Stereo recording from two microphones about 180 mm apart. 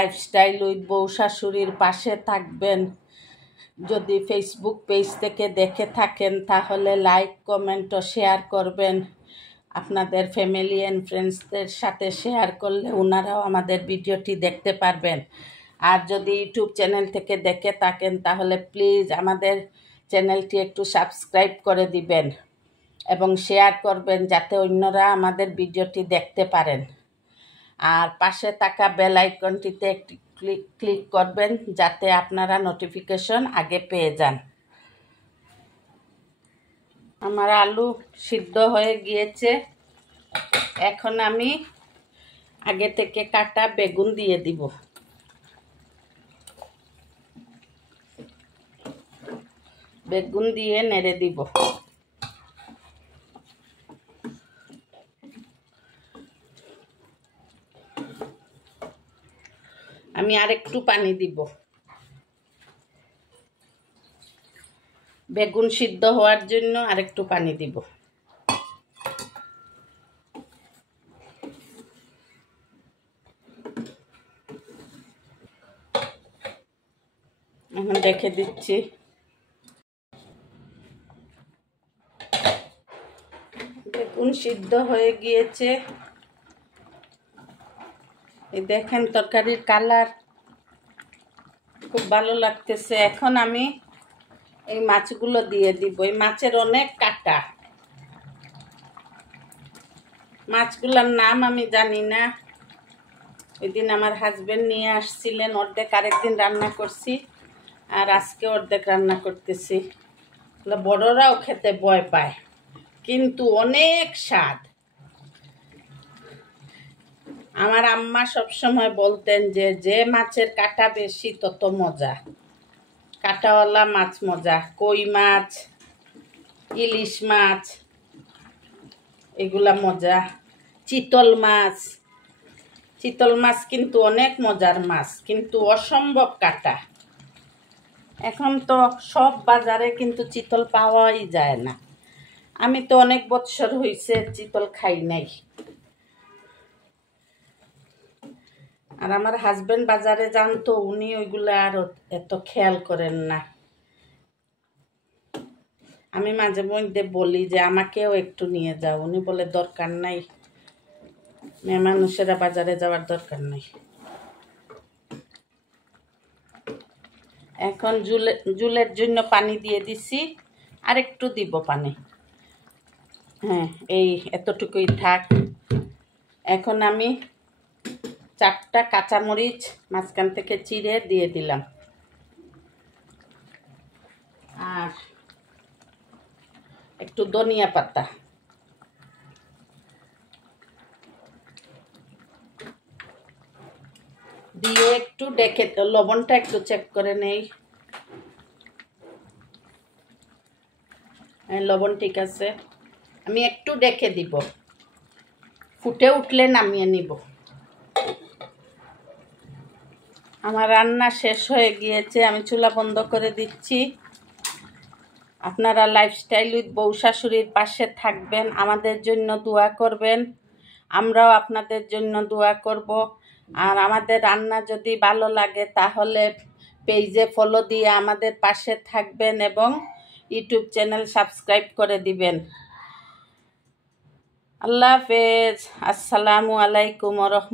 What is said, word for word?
Lifestyle with বউ শাশুড়ির পাশে থাকবেন। যদি ফেসবুক পেজ থেকে দেখে থাকেন তাহলে লাইক কমেন্ট ও শেয়ার করবেন। আপনাদের ফ্যামিলি অ্যান্ড ফ্রেন্ডসদের সাথে শেয়ার করলে ওনারাও আমাদের ভিডিওটি দেখতে পারবেন। আর যদি ইউটিউব চ্যানেল থেকে দেখে থাকেন তাহলে প্লিজ আমাদের চ্যানেলটি একটু সাবস্ক্রাইব করে দিবেন এবং শেয়ার করবেন যাতে অন্যরা আমাদের ভিডিওটি দেখতে পারেন। আর পাশে থাকা বেল আইকনটিতে একটি ক্লিক ক্লিক করবেন যাতে আপনারা নোটিফিকেশন আগে পেয়ে যান। আমার আলু সিদ্ধ হয়ে গিয়েছে, এখন আমি আগে থেকে কাটা বেগুন দিয়ে দিব। বেগুন দিয়ে নেড়ে দিব। আমি আর একটু পানি দিব। বেগুন সিদ্ধ হওয়ার জন্য আর একটু পানি দিব। এখন দেখে দিচ্ছি। বেগুন সিদ্ধ হয়ে গিয়েছে, এই দেখেন তরকারির কালার খুব ভালো লাগতেছে। এখন আমি এই মাছগুলো দিয়ে দিব। এই মাছের অনেক কাটা, মাছগুলোর নাম আমি জানি না। ওই দিন আমার হাজবেন্ড নিয়ে আসছিলেন, অর্ধেক আরেকদিন রান্না করছি আর আজকে অর্ধেক রান্না করতেছি। বড়রাও খেতে ভয় পায় কিন্তু অনেক স্বাদ। আমার আম্মা সবসময় বলতেন যে যে মাছের কাটা বেশি তত মজা। কাটাওয়ালা মাছ মজা, কই মাছ, ইলিশ মাছ এগুলা মজা। চিতল মাছ, চিতল মাছ কিন্তু অনেক মজার মাছ, কিন্তু অসম্ভব কাটা। এখন তো সব বাজারে কিন্তু চিতল পাওয়াই যায় না। আমি তো অনেক বছর হয়েছে চিতল খাই নাই। আর আমার হাজবেন্ড বাজারে যান তো উনি ওইগুলো আর এত খেয়াল করেন না। আমি মাঝে মধ্যে বলি যে আমাকেও একটু নিয়ে যাও, উনি বলে দরকার নাই, মেয়ে মানুষেরা বাজারে যাওয়ার দরকার নাই। এখন জুলে জুলের জন্য পানি দিয়ে দিছি, আর একটু দিব পানি। হ্যাঁ, এই এতটুকুই থাক। এখন আমি চারটা কাঁচামরিচ মাঝখান থেকে চিড়ে দিয়ে দিলাম। আর একটু ধনিয়া পাতা, দিয়ে একটু ডেকে, লবণটা একটু চেক করে নেই। লবণ ঠিক আছে, আমি একটু ডেকে দিব। ফুটে উঠলে নামিয়ে নিব। আমার রান্না শেষ হয়ে গিয়েছে, আমি চুলা বন্ধ করে দিচ্ছি। আপনারা লাইফস্টাইল উইথ বউ শাশুড়ির পাশে থাকবেন, আমাদের জন্য দোয়া করবেন, আমরাও আপনাদের জন্য দোয়া করব। আর আমাদের রান্না যদি ভালো লাগে তাহলে পেজে ফলো দিয়ে আমাদের পাশে থাকবেন এবং ইউটিউব চ্যানেল সাবস্ক্রাইব করে দিবেন। আল্লাহ হাফেজ। আসসালামু আলাইকুম ওয়া রাহমাতুল্লাহ।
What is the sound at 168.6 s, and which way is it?
A woman's voice, 10° left (ahead or behind).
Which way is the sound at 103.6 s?
35° left (ahead or behind).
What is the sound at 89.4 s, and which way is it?
Speech, 25° left (ahead or behind).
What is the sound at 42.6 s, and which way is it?
Speech, 25° left (ahead or behind).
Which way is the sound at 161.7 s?
45° left (ahead or behind).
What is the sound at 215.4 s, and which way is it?
Speech, 10° left (ahead or behind).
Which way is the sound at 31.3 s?
15° left (ahead or behind).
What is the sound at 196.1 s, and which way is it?
Speech, 45° left (ahead or behind).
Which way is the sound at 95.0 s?
15° left (ahead or behind).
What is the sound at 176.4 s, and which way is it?
Speech, 30° left (ahead or behind).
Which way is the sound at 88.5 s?
40° left (ahead or behind).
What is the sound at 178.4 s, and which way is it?
Speech, 30° left (ahead or behind).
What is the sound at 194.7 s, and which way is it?
Dishes, 30° left (ahead or behind).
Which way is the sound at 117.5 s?
50° left (ahead or behind).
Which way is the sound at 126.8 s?
55° left (ahead or behind).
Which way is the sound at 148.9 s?
55° left (ahead or behind).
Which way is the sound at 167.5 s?
15° left (ahead or behind).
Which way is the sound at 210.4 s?
10° left (ahead or behind).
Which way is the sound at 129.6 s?
50° left (ahead or behind).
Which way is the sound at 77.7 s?
30° left (ahead or behind).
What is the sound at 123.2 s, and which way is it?
Speech, 40° left (ahead or behind).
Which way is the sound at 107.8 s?
35° left (ahead or behind).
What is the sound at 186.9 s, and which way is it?
Speech, 30° left (ahead or behind).